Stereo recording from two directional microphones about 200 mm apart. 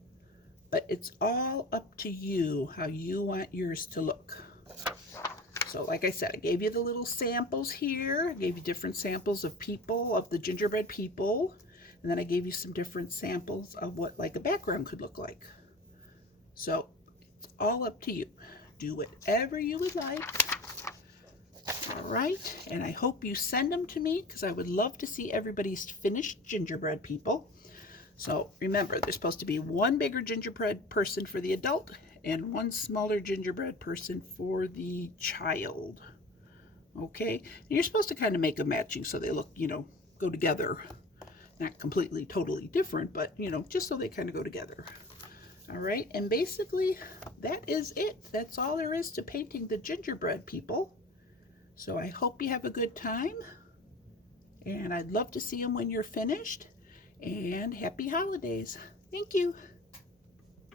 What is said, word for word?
But it's all up to you how you want yours to look. So like I said, I gave you the little samples here. I gave you different samples of people, of the gingerbread people. And then I gave you some different samples of what like a background could look like. So it's all up to you. Do whatever you would like. All right. And I hope you send them to me because I would love to see everybody's finished gingerbread people. So remember, there's supposed to be one bigger gingerbread person for the adult and one smaller gingerbread person for the child. Okay, and you're supposed to kind of make them matching so they look, you know, go together. Not completely, totally different, but, you know, just so they kind of go together. All right, and basically that is it. That's all there is to painting the gingerbread people. So I hope you have a good time, and I'd love to see them when you're finished. And happy holidays. Thank you.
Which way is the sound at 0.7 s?
45° left (ahead or behind).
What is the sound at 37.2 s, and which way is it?
Speech, 50° left (ahead or behind).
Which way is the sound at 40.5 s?
45° left (ahead or behind).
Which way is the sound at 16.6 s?
45° left (ahead or behind).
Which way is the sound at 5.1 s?
15° left (ahead or behind).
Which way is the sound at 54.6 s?
45° left (ahead or behind).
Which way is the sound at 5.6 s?
50° left (ahead or behind).